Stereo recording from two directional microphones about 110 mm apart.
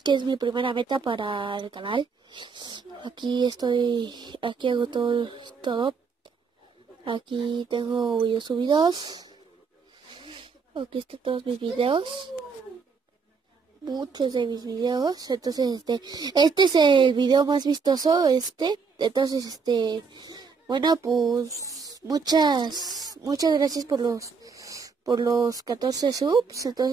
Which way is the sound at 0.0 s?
45° right (ahead or behind).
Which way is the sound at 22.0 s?
35° right (ahead or behind).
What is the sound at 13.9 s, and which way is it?
Speech, 40° right (ahead or behind).